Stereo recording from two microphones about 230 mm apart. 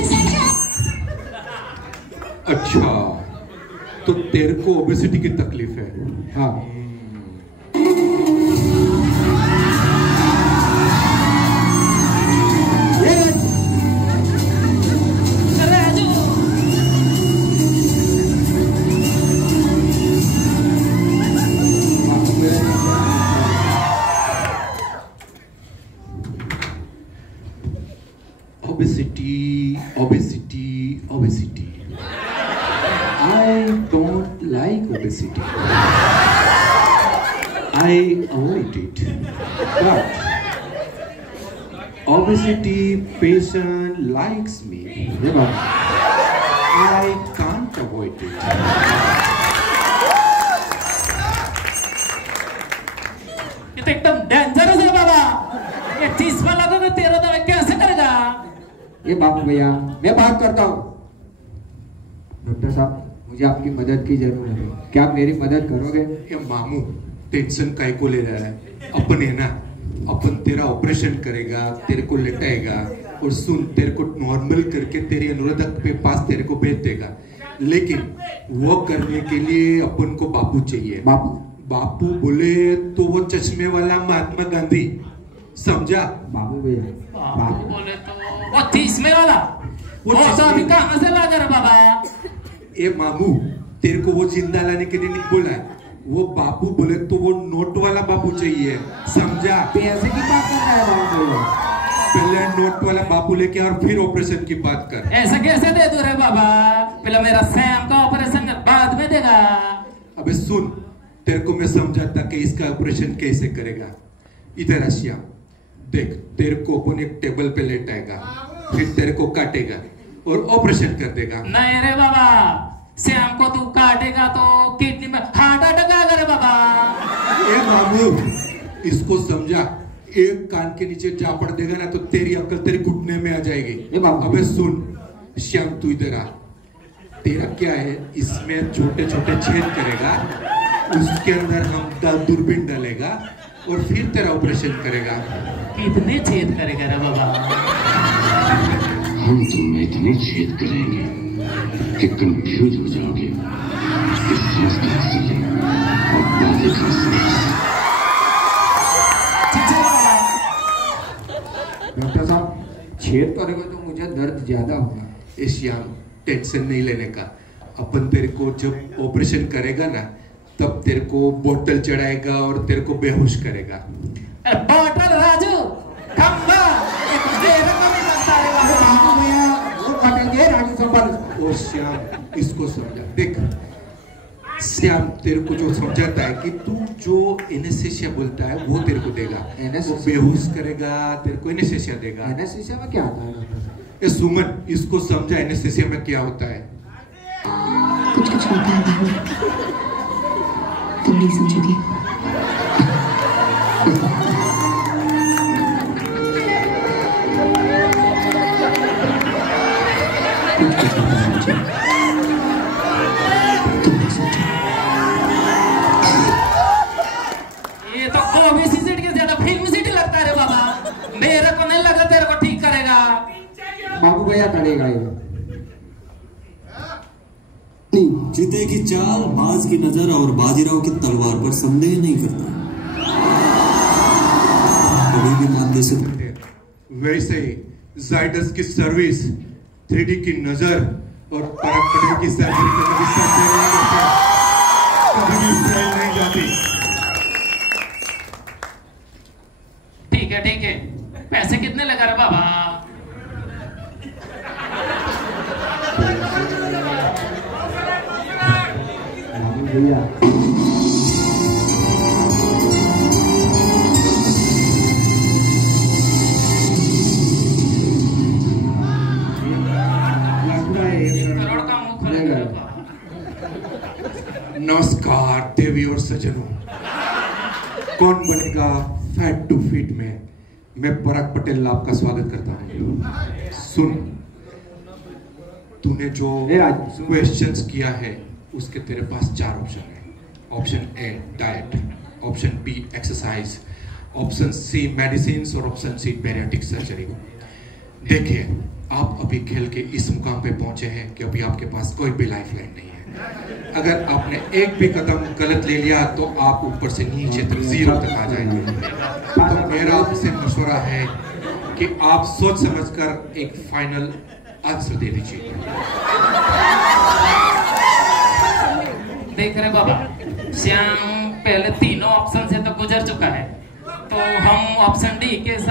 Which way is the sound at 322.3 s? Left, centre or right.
Right.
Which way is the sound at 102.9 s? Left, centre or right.
Right.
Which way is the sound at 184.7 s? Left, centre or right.
Right.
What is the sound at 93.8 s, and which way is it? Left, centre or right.
A man's voice, right.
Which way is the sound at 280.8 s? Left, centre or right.
Right.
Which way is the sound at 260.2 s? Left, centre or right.
Right.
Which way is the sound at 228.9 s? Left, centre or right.
Right.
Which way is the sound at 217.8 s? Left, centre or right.
Right.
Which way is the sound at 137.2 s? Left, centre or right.
Right.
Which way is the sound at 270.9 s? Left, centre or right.
Right.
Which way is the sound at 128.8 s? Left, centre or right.
Right.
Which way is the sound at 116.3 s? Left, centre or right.
Right.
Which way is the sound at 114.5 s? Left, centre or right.
Right.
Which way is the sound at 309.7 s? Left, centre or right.
Right.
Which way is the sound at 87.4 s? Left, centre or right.
Right.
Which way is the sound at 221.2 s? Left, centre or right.
Right.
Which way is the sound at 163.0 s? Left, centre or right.
Right.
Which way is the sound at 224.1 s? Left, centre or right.
Right.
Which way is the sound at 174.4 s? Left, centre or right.
Right.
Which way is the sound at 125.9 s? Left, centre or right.
Right.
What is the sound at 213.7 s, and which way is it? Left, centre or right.
Music, right.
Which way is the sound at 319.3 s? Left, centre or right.
Right.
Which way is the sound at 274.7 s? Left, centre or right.
Right.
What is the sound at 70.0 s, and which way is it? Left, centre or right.
Music, right.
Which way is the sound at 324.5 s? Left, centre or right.
Right.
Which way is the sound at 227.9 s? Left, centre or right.
Right.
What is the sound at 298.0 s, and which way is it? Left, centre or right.
A man's voice, right.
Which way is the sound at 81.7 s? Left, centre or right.
Right.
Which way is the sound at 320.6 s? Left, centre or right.
Right.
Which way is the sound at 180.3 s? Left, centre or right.
Right.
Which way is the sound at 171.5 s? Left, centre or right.
Right.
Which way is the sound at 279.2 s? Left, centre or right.
Right.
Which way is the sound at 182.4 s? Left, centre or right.
Right.